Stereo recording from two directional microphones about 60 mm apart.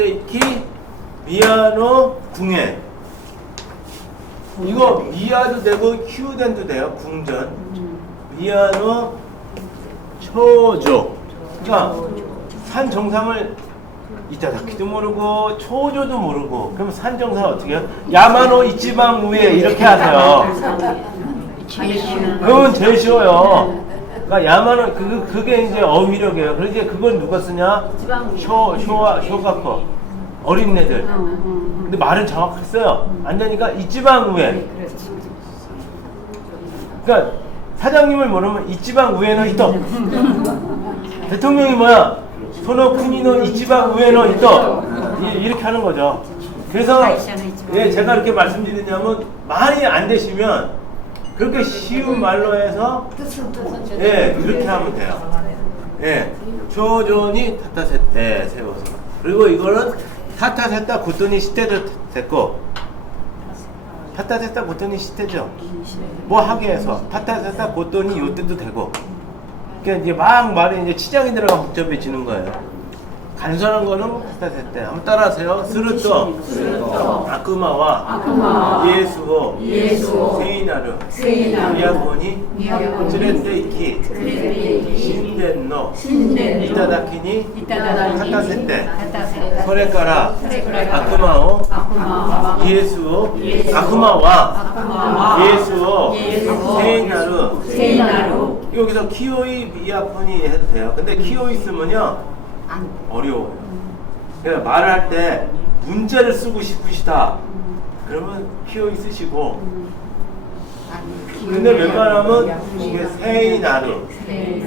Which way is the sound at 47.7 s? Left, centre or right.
Right.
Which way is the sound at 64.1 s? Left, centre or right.
Right.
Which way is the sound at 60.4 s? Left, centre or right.
Right.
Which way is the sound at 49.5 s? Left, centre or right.
Right.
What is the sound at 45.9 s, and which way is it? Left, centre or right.
A man's voice, right.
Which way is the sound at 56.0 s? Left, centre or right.
Right.